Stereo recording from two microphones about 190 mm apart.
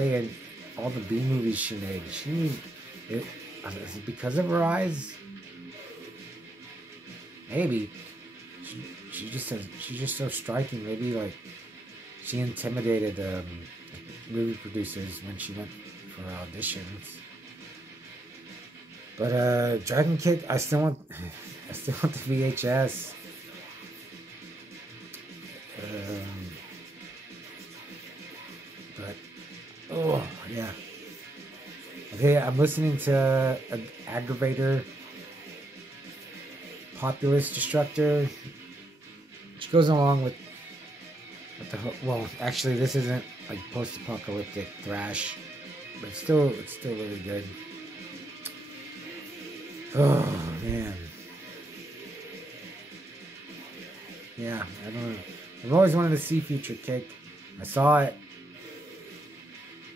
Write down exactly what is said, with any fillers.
and all the B movies she made. She, it, is it because of her eyes? Maybe. She, she just says she's just so striking. Maybe like she intimidated um, movie producers when she went for auditions. But uh, Dragon Kid, I still want, I still want the V H S. Um, but oh yeah. Okay, I'm listening to an Aggravator, Populist Destructor, which goes along with, with the well. Actually, this isn't like post-apocalyptic thrash, but it's still it's still really good. Oh man, yeah. I don't know. I've always wanted to see Future Kick. I saw it.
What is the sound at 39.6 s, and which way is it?
Speech, 25° right (ahead or behind).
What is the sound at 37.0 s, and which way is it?
Speech, 10° right (ahead or behind).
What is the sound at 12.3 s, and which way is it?
Speech, 10° right (ahead or behind).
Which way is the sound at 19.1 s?
15° right (ahead or behind).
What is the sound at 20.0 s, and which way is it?
Speech, 15° right (ahead or behind).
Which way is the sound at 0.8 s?
15° right (ahead or behind).